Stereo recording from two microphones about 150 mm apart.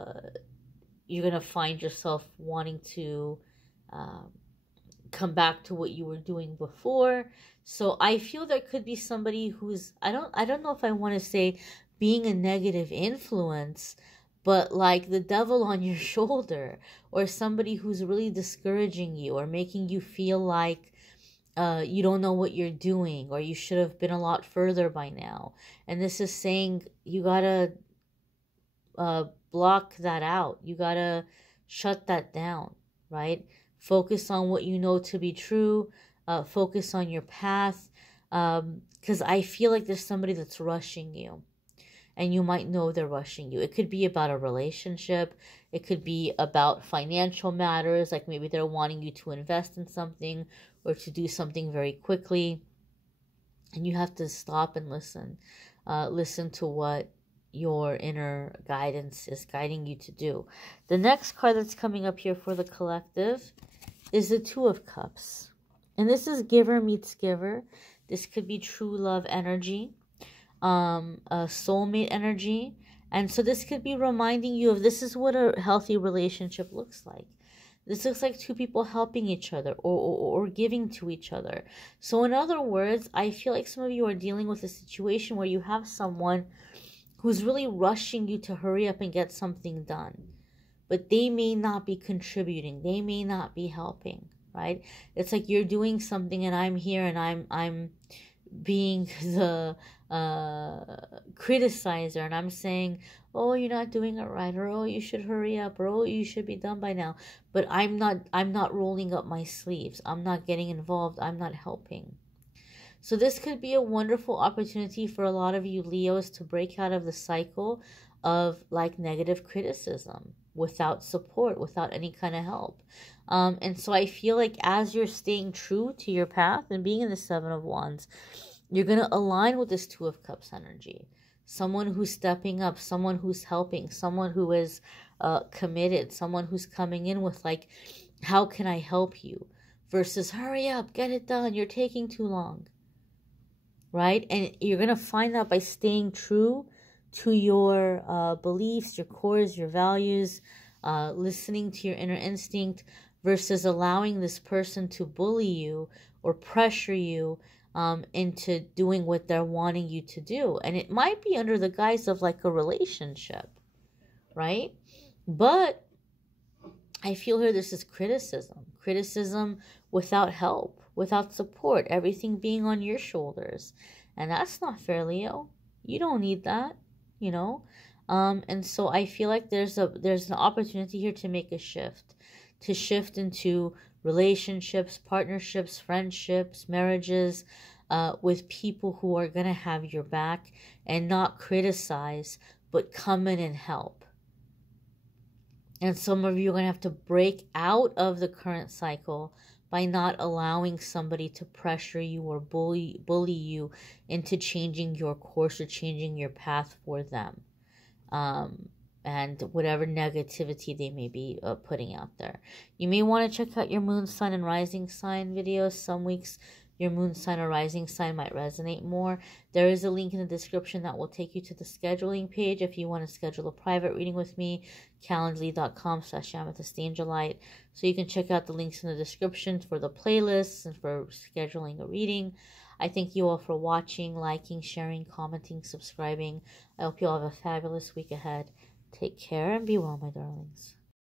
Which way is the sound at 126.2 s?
20° right (ahead or behind).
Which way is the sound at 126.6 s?
5° right (ahead or behind).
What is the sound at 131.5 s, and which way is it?
A woman's voice, centre (ahead or behind).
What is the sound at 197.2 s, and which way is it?
A woman's voice, centre (ahead or behind).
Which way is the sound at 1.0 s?
5° left (ahead or behind).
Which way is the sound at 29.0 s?
10° right (ahead or behind).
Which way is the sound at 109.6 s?
Centre (ahead or behind).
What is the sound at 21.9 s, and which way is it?
Speech, centre (ahead or behind).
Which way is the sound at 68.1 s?
5° left (ahead or behind).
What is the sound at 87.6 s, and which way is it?
A woman's voice, centre (ahead or behind).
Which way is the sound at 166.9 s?
5° left (ahead or behind).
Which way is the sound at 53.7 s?
Centre (ahead or behind).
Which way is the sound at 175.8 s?
5° right (ahead or behind).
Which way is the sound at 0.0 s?
Centre (ahead or behind).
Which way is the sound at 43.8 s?
5° left (ahead or behind).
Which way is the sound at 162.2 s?
20° right (ahead or behind).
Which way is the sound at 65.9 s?
20° right (ahead or behind).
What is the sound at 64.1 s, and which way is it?
Speech, 5° right (ahead or behind).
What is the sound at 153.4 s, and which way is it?
Speech, centre (ahead or behind).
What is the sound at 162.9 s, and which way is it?
Speech, 5° right (ahead or behind).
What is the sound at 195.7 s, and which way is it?
Speech, 5° left (ahead or behind).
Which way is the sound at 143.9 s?
Centre (ahead or behind).